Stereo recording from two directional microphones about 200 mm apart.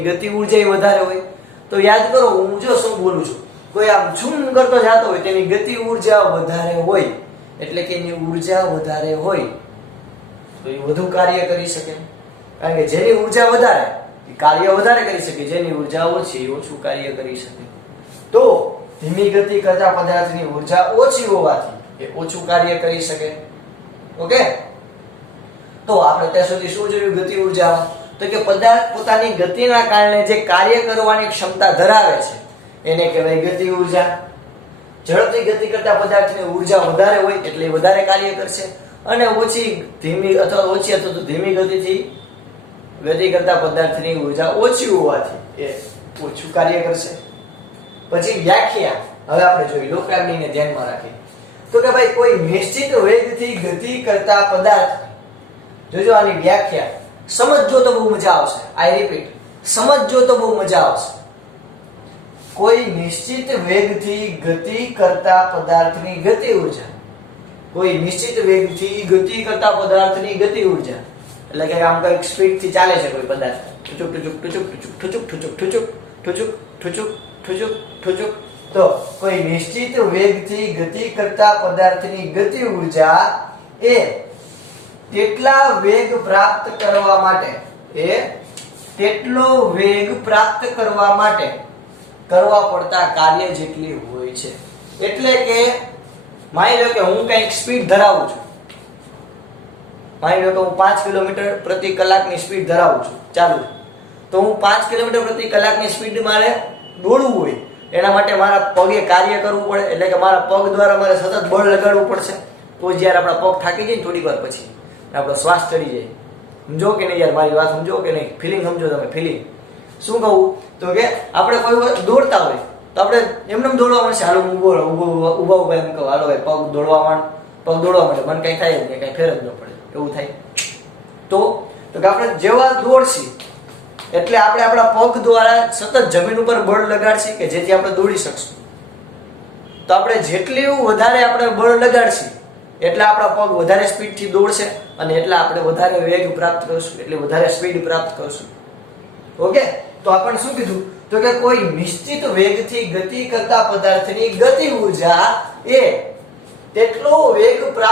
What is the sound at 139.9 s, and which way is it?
Speech, centre (ahead or behind).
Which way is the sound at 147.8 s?
15° right (ahead or behind).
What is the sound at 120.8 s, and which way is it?
A man's voice, 5° right (ahead or behind).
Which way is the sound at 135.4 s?
Centre (ahead or behind).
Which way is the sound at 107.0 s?
5° right (ahead or behind).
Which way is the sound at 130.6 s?
10° right (ahead or behind).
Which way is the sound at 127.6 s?
10° right (ahead or behind).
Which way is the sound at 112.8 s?
10° right (ahead or behind).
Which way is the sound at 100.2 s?
Centre (ahead or behind).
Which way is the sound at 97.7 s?
Centre (ahead or behind).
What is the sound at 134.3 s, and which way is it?
A man's voice, centre (ahead or behind).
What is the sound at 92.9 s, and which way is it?
Speech, 25° right (ahead or behind).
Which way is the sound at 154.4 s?
15° right (ahead or behind).